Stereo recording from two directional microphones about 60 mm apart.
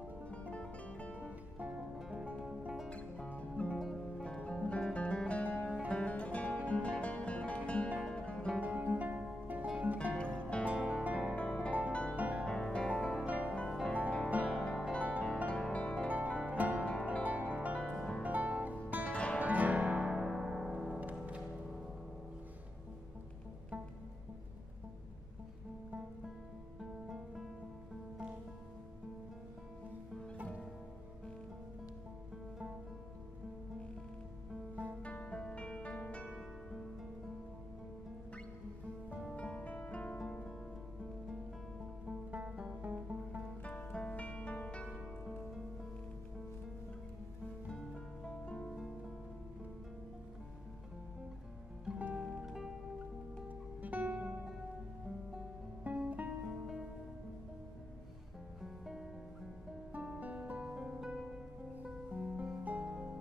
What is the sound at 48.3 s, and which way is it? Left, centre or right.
Music, centre.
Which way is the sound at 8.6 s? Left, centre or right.
Right.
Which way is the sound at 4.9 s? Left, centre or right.
Centre.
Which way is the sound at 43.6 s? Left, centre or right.
Centre.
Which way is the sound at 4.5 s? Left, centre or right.
Centre.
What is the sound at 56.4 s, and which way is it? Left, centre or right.
Music, centre.